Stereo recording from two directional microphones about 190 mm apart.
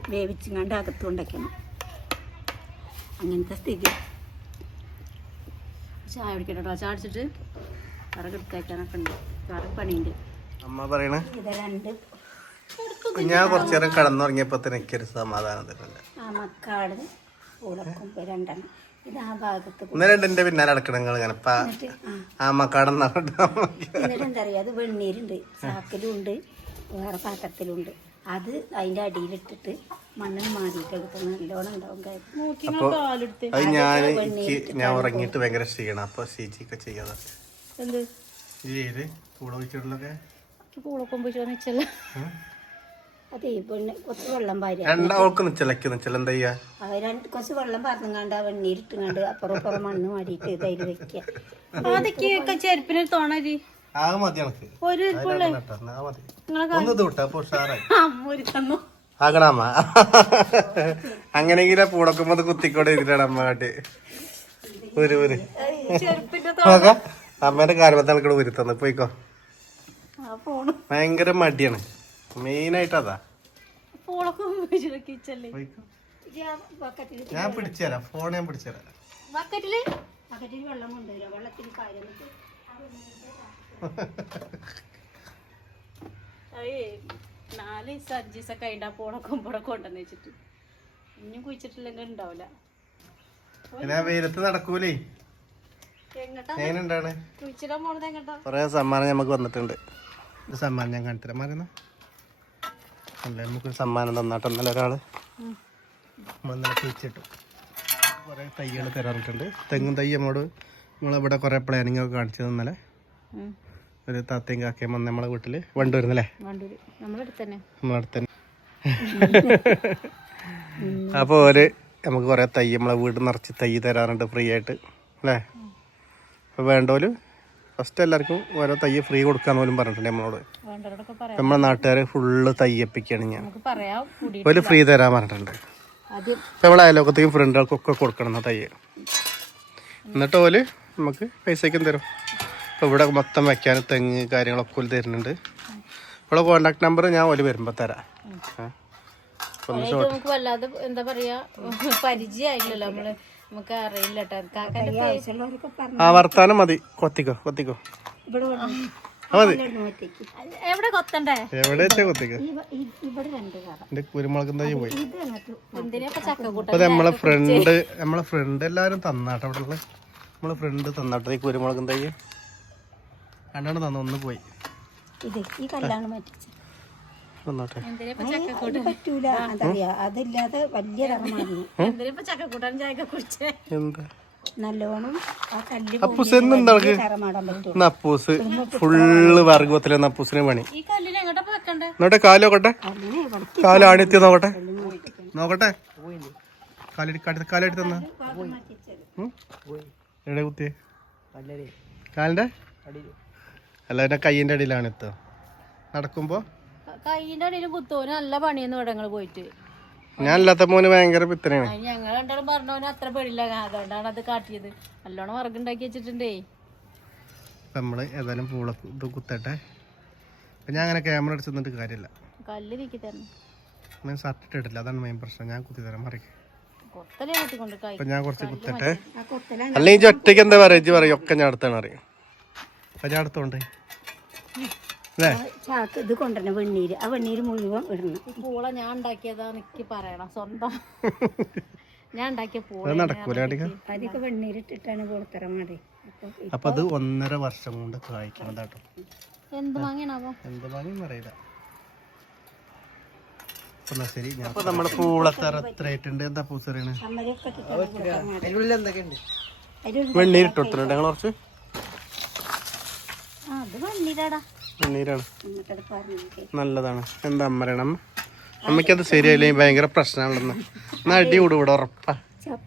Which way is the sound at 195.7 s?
Centre (ahead or behind).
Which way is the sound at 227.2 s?
Centre (ahead or behind).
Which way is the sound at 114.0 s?
10° right (ahead or behind).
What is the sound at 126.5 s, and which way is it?
A man's voice, 10° right (ahead or behind).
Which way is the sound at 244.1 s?
50° right (ahead or behind).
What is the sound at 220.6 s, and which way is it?
Speech, 5° left (ahead or behind).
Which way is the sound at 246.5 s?
10° right (ahead or behind).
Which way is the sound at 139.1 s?
20° right (ahead or behind).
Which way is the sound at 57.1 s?
10° right (ahead or behind).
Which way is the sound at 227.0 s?
Centre (ahead or behind).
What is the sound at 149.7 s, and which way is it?
A woman's voice, 5° right (ahead or behind).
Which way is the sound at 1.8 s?
Centre (ahead or behind).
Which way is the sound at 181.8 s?
5° right (ahead or behind).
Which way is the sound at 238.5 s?
35° left (ahead or behind).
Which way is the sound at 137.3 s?
10° right (ahead or behind).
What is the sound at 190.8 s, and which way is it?
A woman's voice, 30° right (ahead or behind).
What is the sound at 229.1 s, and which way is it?
Speech, 50° right (ahead or behind).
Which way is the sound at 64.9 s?
10° right (ahead or behind).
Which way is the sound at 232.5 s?
5° right (ahead or behind).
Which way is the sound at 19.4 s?
10° right (ahead or behind).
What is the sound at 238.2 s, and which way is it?
Speech, 20° left (ahead or behind).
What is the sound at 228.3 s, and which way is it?
Speech, 10° right (ahead or behind).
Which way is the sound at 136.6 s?
25° right (ahead or behind).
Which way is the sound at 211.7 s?
40° right (ahead or behind).